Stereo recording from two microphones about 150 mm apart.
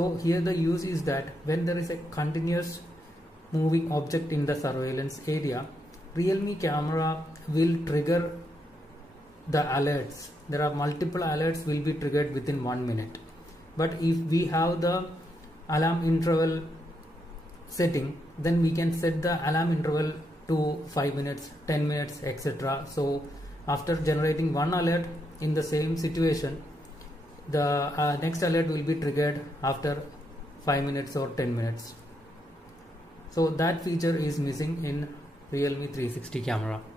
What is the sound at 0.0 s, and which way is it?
A man's voice, 20° left (ahead or behind).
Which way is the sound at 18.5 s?
20° left (ahead or behind).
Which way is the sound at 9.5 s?
20° left (ahead or behind).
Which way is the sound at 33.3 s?
25° left (ahead or behind).